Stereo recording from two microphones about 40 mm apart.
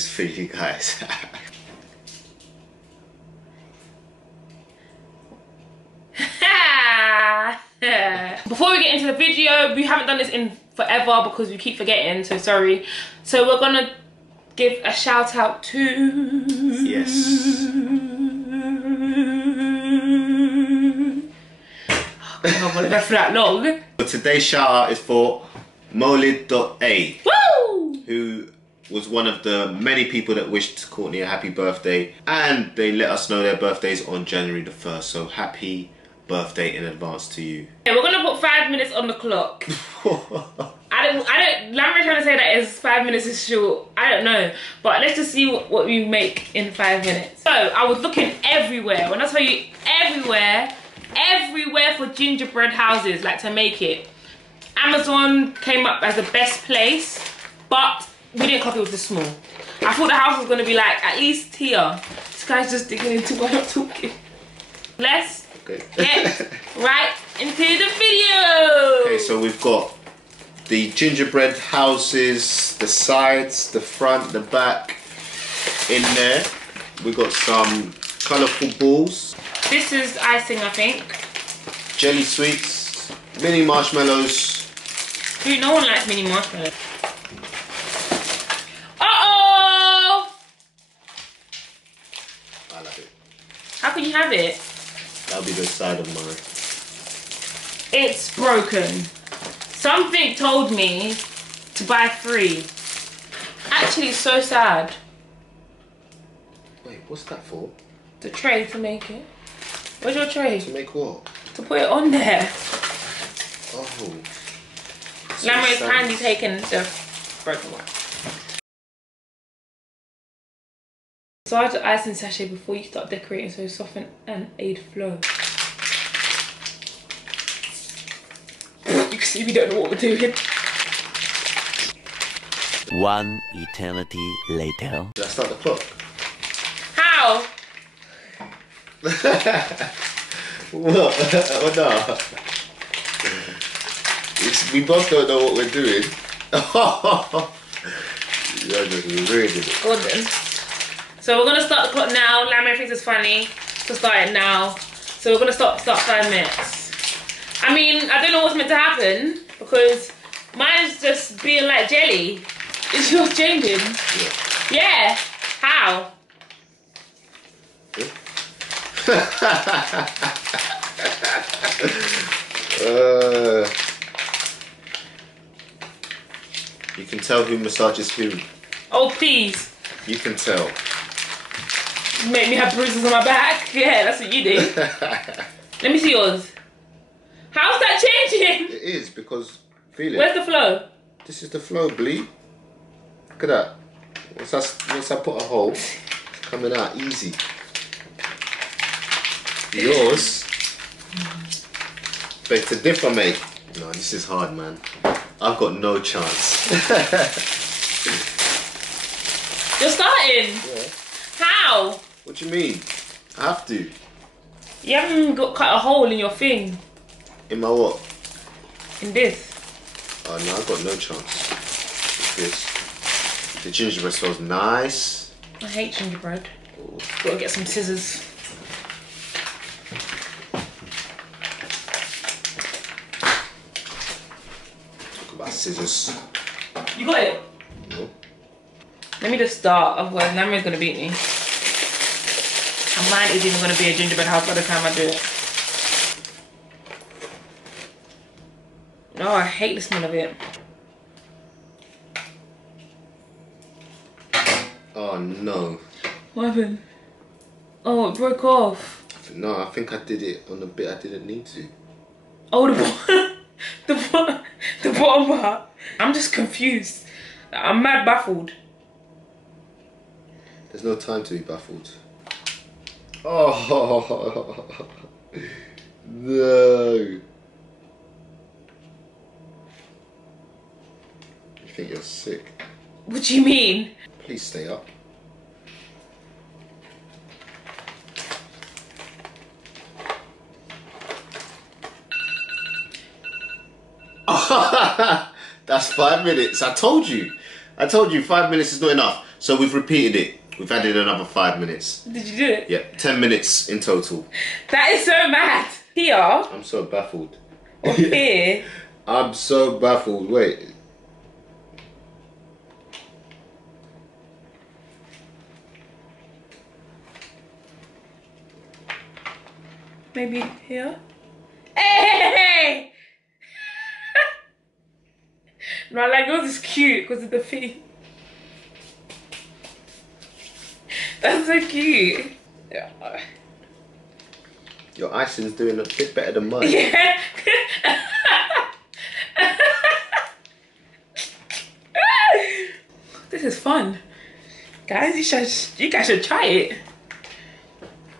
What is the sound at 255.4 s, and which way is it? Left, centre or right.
Speech, centre.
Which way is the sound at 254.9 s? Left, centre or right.
Centre.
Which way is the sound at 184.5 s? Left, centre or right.
Centre.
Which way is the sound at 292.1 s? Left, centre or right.
Centre.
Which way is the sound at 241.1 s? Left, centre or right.
Centre.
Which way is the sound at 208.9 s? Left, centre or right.
Centre.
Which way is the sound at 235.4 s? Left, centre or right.
Centre.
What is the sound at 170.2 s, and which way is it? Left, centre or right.
Dog, centre.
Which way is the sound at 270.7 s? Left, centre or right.
Centre.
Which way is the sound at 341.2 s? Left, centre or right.
Centre.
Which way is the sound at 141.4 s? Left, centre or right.
Centre.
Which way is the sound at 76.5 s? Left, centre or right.
Centre.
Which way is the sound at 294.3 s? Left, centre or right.
Centre.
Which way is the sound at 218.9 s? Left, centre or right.
Centre.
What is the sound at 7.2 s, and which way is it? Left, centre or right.
A woman's voice, centre.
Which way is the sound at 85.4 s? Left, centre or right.
Centre.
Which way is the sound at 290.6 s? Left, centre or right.
Centre.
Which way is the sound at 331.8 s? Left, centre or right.
Centre.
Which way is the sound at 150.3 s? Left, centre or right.
Centre.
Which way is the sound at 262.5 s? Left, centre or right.
Centre.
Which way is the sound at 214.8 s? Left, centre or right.
Centre.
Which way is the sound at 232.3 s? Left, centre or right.
Right.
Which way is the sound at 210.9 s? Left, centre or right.
Centre.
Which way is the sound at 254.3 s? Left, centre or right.
Centre.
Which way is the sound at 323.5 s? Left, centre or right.
Centre.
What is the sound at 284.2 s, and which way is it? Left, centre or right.
Speech, centre.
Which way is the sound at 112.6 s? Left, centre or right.
Centre.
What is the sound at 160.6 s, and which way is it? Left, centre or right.
A woman's voice, centre.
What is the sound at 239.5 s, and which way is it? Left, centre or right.
Speech, centre.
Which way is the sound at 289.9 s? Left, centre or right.
Centre.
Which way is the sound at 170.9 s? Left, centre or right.
Centre.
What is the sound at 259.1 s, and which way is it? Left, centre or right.
Speech, centre.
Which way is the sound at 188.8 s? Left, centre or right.
Centre.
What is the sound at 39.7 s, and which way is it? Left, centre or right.
Speech, centre.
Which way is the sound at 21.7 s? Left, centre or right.
Centre.